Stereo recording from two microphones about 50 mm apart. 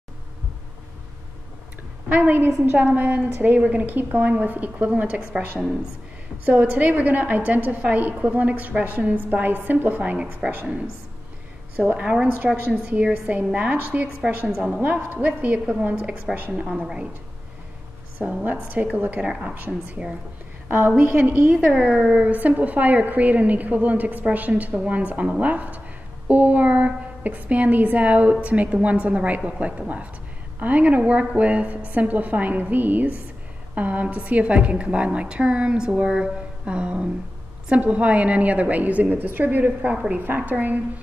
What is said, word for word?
Hi ladies and gentlemen, today we're going to keep going with equivalent expressions. So today we're going to identify equivalent expressions by simplifying expressions. So our instructions here say match the expressions on the left with the equivalent expression on the right. So let's take a look at our options here. Uh, we can either simplify or create an equivalent expression to the ones on the left, or expand these out to make the ones on the right look like the left. I'm going to work with simplifying these um, to see if I can combine like terms or um, simplify in any other way using the distributive property factoring.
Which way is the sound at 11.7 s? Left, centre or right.
Right.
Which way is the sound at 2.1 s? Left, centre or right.
Right.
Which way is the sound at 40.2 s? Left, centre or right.
Right.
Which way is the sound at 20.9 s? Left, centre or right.
Right.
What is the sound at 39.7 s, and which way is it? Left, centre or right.
A woman's voice, right.